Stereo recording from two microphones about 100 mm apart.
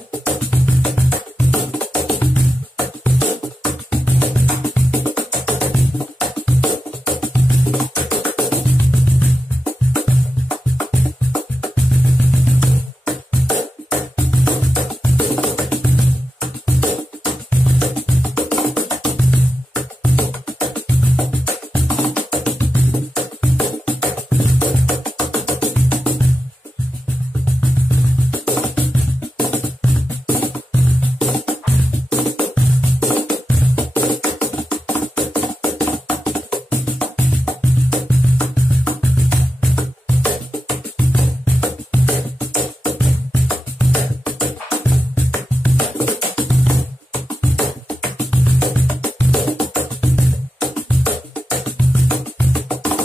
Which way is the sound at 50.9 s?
10° left (ahead or behind).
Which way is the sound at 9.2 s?
15° left (ahead or behind).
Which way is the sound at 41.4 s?
20° left (ahead or behind).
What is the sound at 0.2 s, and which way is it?
Music, 15° left (ahead or behind).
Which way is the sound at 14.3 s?
5° left (ahead or behind).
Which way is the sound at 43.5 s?
15° left (ahead or behind).